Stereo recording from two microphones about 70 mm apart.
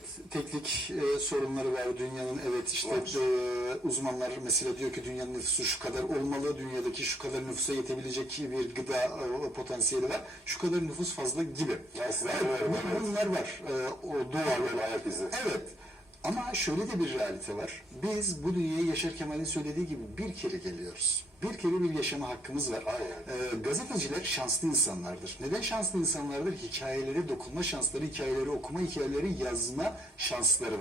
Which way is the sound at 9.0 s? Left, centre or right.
Right.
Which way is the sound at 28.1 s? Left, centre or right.
Centre.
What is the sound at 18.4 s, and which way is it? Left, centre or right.
Speech, centre.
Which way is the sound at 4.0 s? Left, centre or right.
Centre.